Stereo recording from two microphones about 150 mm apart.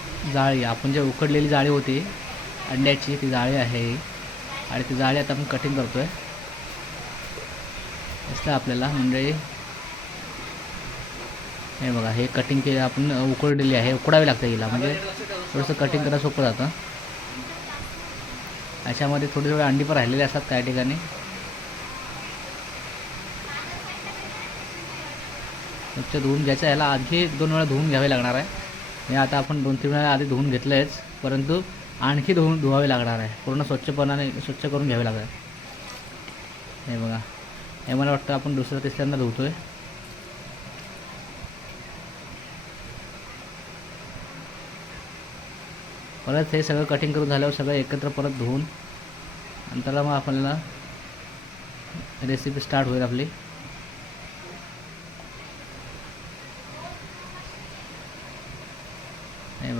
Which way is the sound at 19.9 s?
15° left (ahead or behind).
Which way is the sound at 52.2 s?
15° left (ahead or behind).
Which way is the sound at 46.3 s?
15° left (ahead or behind).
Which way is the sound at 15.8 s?
15° left (ahead or behind).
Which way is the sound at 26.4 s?
15° left (ahead or behind).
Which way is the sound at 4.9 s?
10° left (ahead or behind).